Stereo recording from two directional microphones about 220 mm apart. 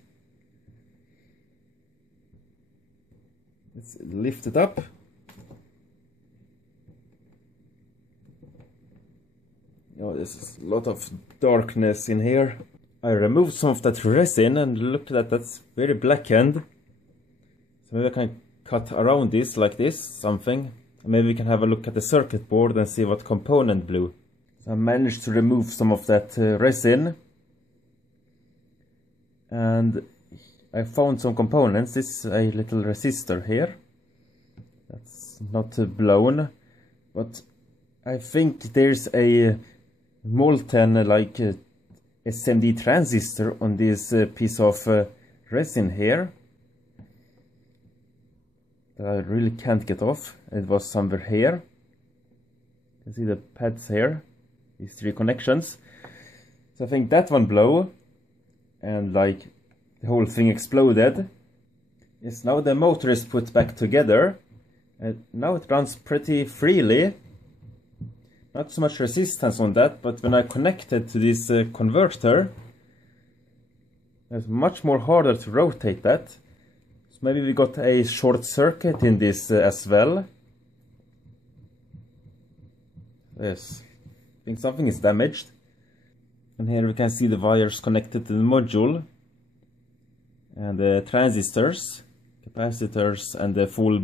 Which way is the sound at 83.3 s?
15° left (ahead or behind).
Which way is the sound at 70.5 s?
20° left (ahead or behind).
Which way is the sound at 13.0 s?
20° left (ahead or behind).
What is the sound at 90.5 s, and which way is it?
Speech, 25° left (ahead or behind).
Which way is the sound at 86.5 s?
25° left (ahead or behind).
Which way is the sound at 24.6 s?
10° left (ahead or behind).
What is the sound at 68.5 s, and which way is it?
Speech, 15° left (ahead or behind).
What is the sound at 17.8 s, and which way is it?
Speech, 25° left (ahead or behind).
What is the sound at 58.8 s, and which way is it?
Speech, 15° left (ahead or behind).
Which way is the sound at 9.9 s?
30° left (ahead or behind).